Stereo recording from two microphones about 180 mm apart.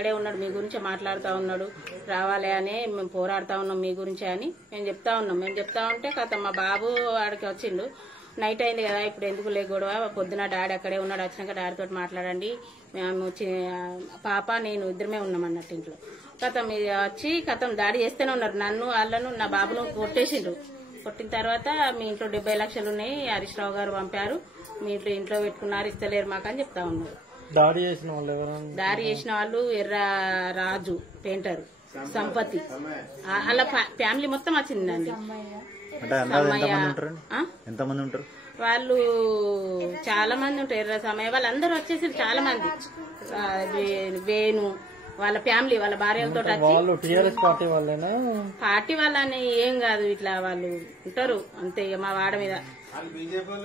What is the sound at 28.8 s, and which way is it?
A woman's voice, centre (ahead or behind).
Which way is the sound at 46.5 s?
55° right (ahead or behind).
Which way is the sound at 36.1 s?
5° right (ahead or behind).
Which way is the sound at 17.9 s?
5° right (ahead or behind).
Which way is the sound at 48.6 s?
5° right (ahead or behind).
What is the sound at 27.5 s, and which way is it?
Speech, 55° right (ahead or behind).